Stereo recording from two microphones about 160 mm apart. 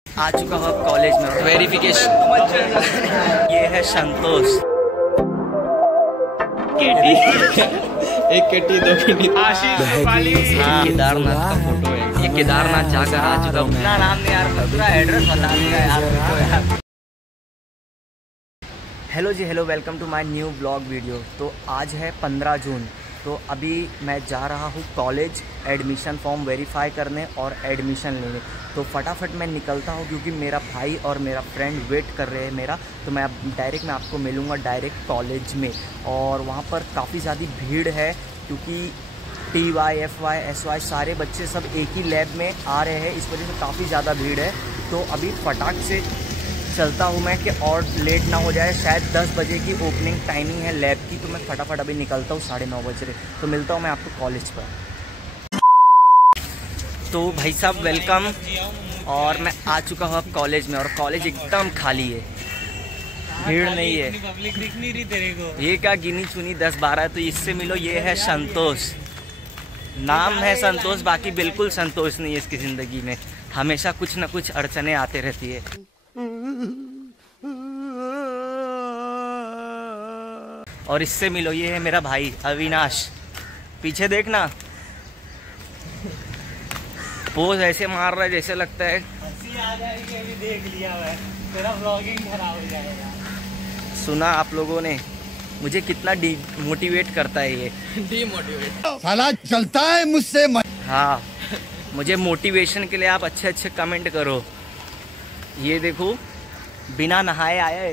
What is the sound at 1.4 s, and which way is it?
Speech, 35° right (ahead or behind).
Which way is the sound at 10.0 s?
20° right (ahead or behind).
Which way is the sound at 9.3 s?
25° right (ahead or behind).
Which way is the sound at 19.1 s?
15° right (ahead or behind).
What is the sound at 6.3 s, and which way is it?
Music, centre (ahead or behind).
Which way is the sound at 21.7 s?
15° right (ahead or behind).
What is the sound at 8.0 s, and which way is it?
A man's voice, 65° right (ahead or behind).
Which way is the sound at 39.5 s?
20° right (ahead or behind).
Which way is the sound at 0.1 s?
15° right (ahead or behind).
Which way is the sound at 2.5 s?
5° left (ahead or behind).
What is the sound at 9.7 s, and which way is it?
Speech, centre (ahead or behind).